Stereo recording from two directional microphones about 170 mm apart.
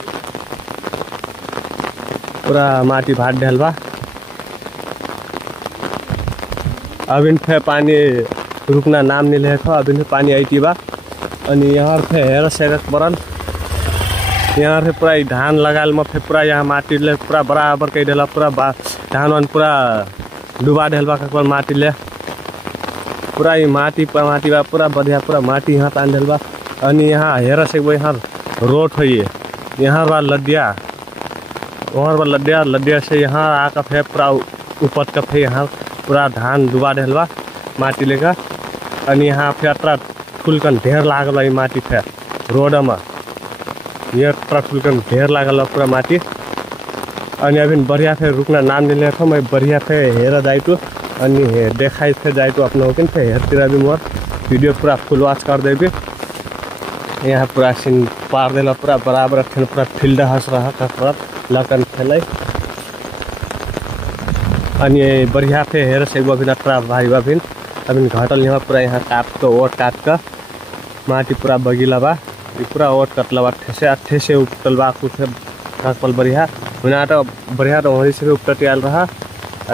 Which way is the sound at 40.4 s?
10° right (ahead or behind).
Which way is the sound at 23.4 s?
15° right (ahead or behind).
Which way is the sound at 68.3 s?
15° right (ahead or behind).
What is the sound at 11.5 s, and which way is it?
Speech, 35° right (ahead or behind).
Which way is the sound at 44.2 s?
10° right (ahead or behind).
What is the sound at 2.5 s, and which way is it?
Speech, 20° right (ahead or behind).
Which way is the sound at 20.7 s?
10° right (ahead or behind).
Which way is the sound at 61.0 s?
20° right (ahead or behind).